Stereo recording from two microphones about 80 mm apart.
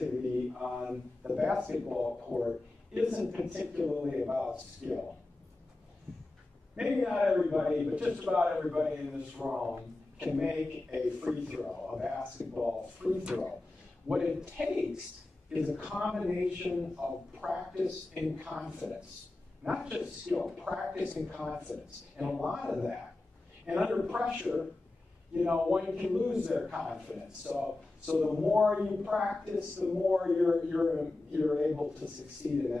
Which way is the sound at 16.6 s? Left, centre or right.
Centre.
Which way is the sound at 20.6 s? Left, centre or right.
Centre.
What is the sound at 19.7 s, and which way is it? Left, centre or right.
Speech, centre.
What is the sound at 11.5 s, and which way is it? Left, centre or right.
A man's voice, centre.